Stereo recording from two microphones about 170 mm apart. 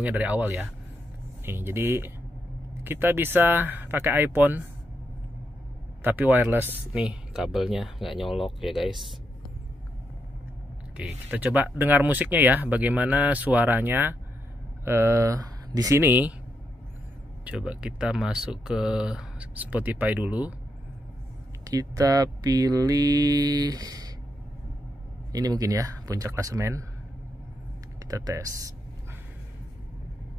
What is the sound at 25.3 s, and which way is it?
Speech, 20° right (ahead or behind).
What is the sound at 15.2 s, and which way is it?
Speech, 20° right (ahead or behind).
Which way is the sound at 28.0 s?
20° right (ahead or behind).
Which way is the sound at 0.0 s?
10° right (ahead or behind).